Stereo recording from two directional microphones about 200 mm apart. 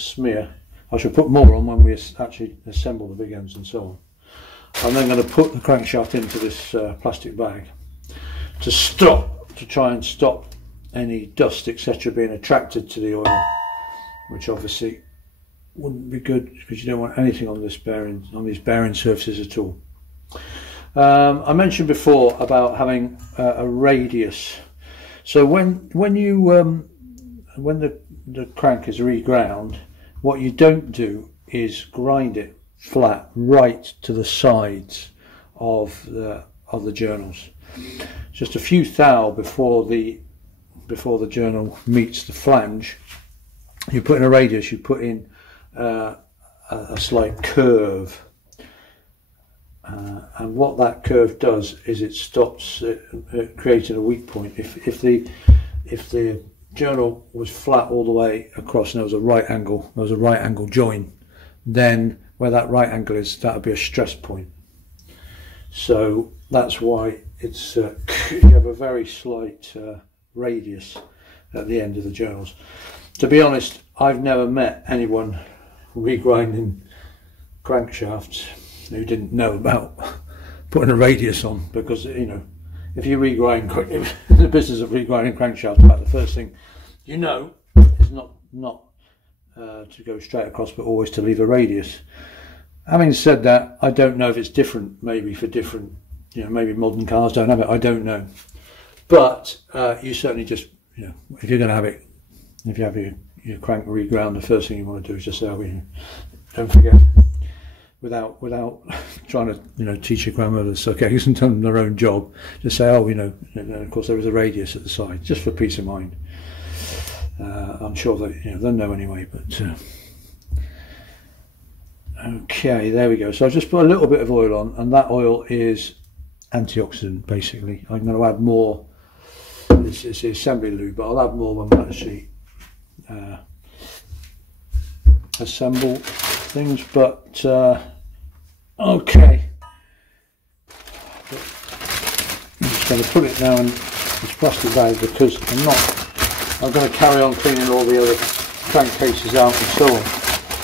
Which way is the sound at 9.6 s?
45° left (ahead or behind).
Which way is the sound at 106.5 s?
25° left (ahead or behind).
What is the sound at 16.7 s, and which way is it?
Speech, 45° left (ahead or behind).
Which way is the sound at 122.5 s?
45° left (ahead or behind).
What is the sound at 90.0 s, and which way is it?
Speech, 35° left (ahead or behind).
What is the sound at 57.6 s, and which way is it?
Speech, 50° left (ahead or behind).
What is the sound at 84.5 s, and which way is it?
A man's voice, 40° left (ahead or behind).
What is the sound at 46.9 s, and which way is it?
Speech, 45° left (ahead or behind).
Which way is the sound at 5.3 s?
45° left (ahead or behind).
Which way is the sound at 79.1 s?
40° left (ahead or behind).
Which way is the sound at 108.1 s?
45° left (ahead or behind).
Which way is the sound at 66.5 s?
45° left (ahead or behind).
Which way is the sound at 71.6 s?
40° left (ahead or behind).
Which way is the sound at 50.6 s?
40° left (ahead or behind).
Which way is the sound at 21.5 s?
45° left (ahead or behind).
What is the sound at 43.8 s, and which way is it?
Speech, 50° left (ahead or behind).